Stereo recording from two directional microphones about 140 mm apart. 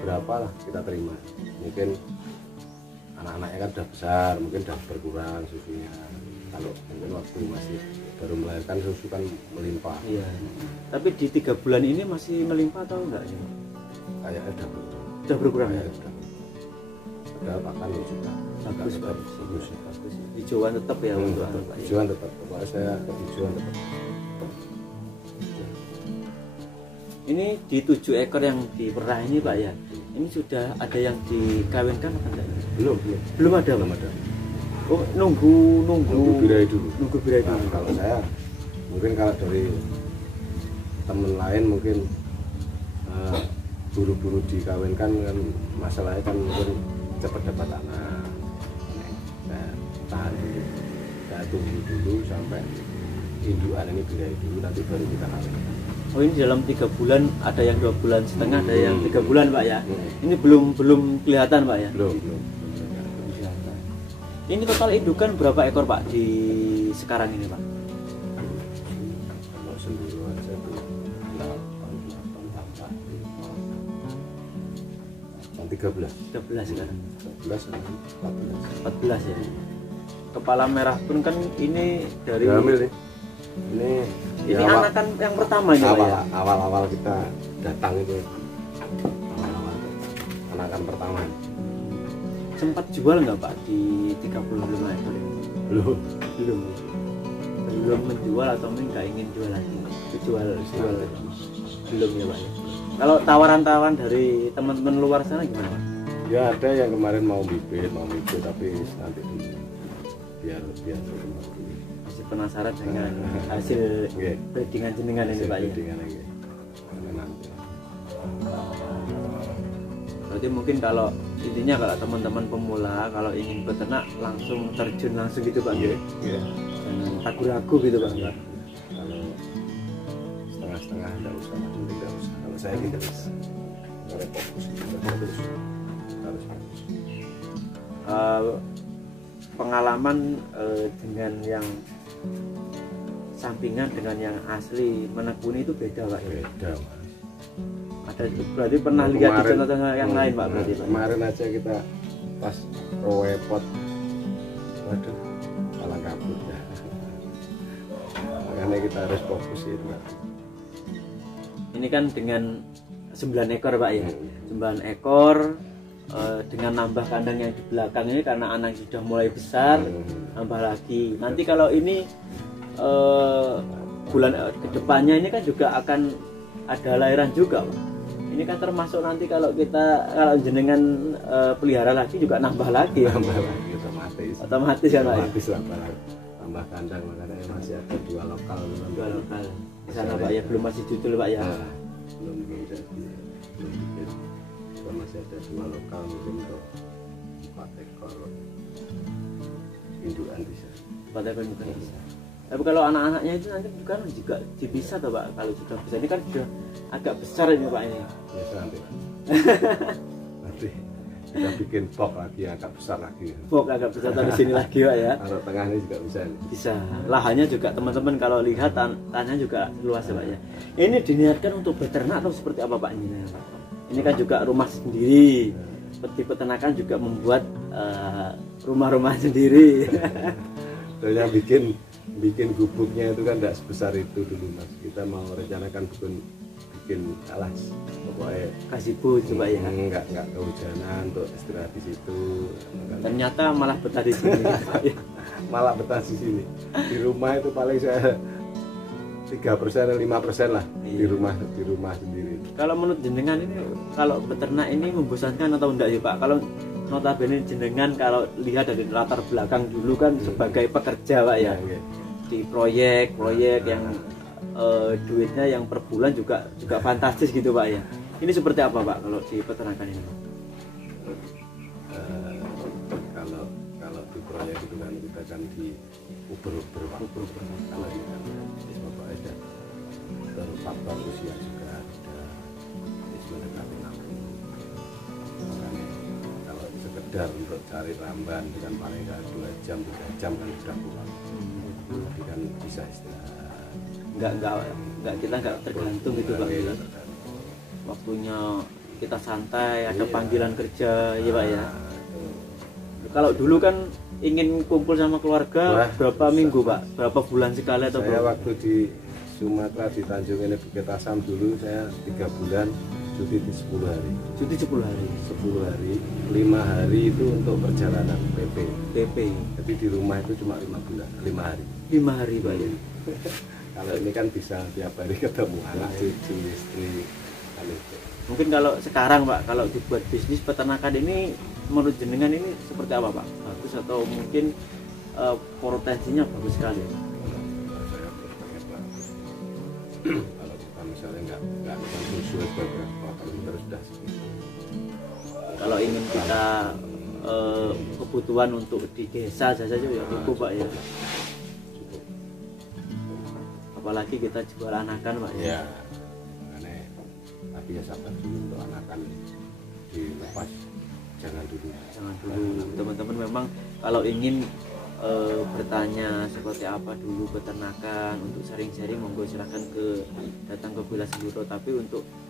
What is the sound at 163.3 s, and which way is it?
A man's voice, 25° left (ahead or behind).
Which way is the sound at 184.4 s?
25° left (ahead or behind).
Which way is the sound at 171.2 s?
30° left (ahead or behind).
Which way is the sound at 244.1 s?
20° right (ahead or behind).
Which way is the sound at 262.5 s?
30° left (ahead or behind).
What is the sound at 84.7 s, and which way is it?
Speech, 20° left (ahead or behind).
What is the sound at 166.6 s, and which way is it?
A man's voice, 25° left (ahead or behind).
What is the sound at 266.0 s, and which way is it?
Speech, 25° left (ahead or behind).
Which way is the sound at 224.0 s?
25° left (ahead or behind).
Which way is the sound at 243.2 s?
25° left (ahead or behind).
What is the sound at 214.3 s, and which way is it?
Speech, 30° left (ahead or behind).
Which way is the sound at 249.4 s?
20° right (ahead or behind).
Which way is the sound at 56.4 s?
30° left (ahead or behind).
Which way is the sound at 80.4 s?
25° left (ahead or behind).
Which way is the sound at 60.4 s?
30° left (ahead or behind).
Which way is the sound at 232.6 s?
Centre (ahead or behind).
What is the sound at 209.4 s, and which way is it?
Speech, 25° left (ahead or behind).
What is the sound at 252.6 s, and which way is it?
Speech, 25° left (ahead or behind).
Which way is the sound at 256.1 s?
30° left (ahead or behind).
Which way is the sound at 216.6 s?
30° left (ahead or behind).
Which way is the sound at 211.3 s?
30° left (ahead or behind).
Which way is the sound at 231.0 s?
20° right (ahead or behind).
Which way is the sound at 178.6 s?
30° left (ahead or behind).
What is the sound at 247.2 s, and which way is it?
Speech, 15° right (ahead or behind).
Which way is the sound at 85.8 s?
25° right (ahead or behind).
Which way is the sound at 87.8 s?
10° right (ahead or behind).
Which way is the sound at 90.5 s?
20° right (ahead or behind).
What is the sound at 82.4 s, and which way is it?
A man's voice, 20° right (ahead or behind).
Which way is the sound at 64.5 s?
30° left (ahead or behind).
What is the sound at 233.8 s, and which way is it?
Speech, 15° right (ahead or behind).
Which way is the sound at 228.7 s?
25° left (ahead or behind).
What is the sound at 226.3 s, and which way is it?
Speech, 25° left (ahead or behind).